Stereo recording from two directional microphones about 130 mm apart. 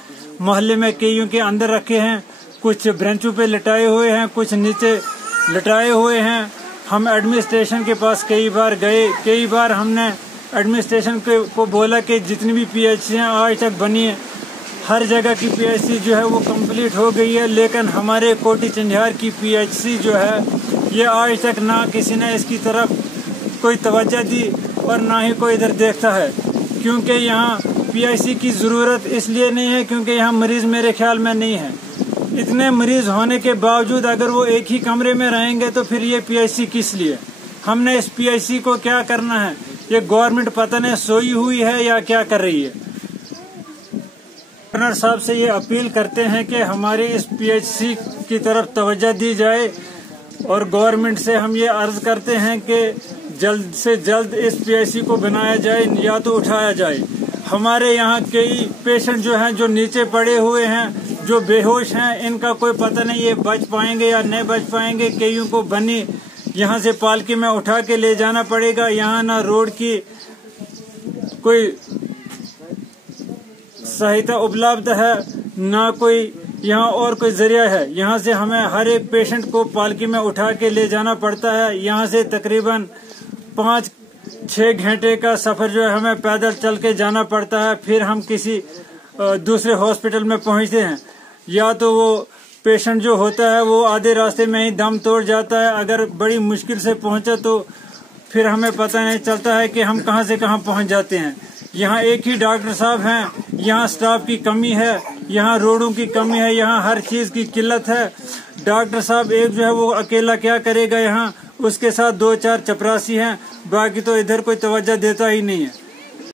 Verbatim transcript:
मोहल्ले में कईयों के अंदर रखे हैं, कुछ ब्रेंचों पे लटाए हुए हैं, कुछ नीचे लटाए हुए हैं। हम एडमिनिस्ट्रेशन के पास कई बार गए, कई बार हमने एडमिनिस्ट्रेशन को बोला कि जितनी भी पीएचसी आज तक बनी है, हर जगह की पीएचसी जो है वो कंप्लीट हो गई है, लेकिन हमारे कोटी चंडियार की पीएचसी जो है ये आज तक ना किसी ने इसकी तरफ कोई तवज्जो दी और ना ही कोई इधर देखता है। क्योंकि यहाँ पीएचसी की ज़रूरत इसलिए नहीं है क्योंकि यहाँ मरीज़ मेरे ख्याल में नहीं है। इतने मरीज़ होने के बावजूद अगर वो एक ही कमरे में रहेंगे तो फिर ये पीएचसी किस लिए? हमने इस पीएचसी को क्या करना है? ये गवर्नमेंट पता नहीं सोई हुई है या क्या कर रही है। गवर्नर साहब से ये अपील करते हैं कि हमारी इस पीएचसी की तरफ तवज्जो दी जाए और गवर्नमेंट से हम ये अर्ज करते हैं कि जल्द से जल्द इस पीएचसी को बनाया जाए या तो उठाया जाए। हमारे यहाँ कई पेशेंट जो हैं जो नीचे पड़े हुए हैं, जो बेहोश हैं, इनका कोई पता नहीं ये बच पाएंगे या नहीं बच पाएंगे। कईयों को बनी यहाँ से पालकी में उठा के ले जाना पड़ेगा। यहाँ ना रोड की कोई सहायता उपलब्ध है, ना कोई यहाँ और कोई जरिया है। यहाँ से हमें हर एक पेशेंट को पालकी में उठा के ले जाना पड़ता है। यहाँ से तकरीबन पाँच छः घंटे का सफर जो है हमें पैदल चल के जाना पड़ता है। फिर हम किसी दूसरे हॉस्पिटल में पहुँचते हैं। या तो वो पेशेंट जो होता है वो आधे रास्ते में ही दम तोड़ जाता है। अगर बड़ी मुश्किल से पहुंचा तो फिर हमें पता नहीं चलता है कि हम कहां से कहां पहुंच जाते हैं। यहाँ एक ही डॉक्टर साहब हैं, यहाँ स्टाफ की कमी है, यहाँ रोडों की कमी है, यहाँ हर चीज की किल्लत है। डॉक्टर साहब एक जो है वो अकेला क्या करेगा, यहाँ उसके साथ दो चार चपरासी हैं, बाकी तो इधर कोई तवज्जो देता ही नहीं है।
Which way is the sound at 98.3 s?
5° right (ahead or behind).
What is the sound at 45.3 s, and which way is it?
Speech, 20° right (ahead or behind).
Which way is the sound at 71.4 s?
15° right (ahead or behind).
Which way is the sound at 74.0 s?
15° right (ahead or behind).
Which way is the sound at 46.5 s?
10° right (ahead or behind).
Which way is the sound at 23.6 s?
5° right (ahead or behind).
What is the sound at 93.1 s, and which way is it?
Speech, 10° right (ahead or behind).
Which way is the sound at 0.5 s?
5° right (ahead or behind).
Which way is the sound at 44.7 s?
5° right (ahead or behind).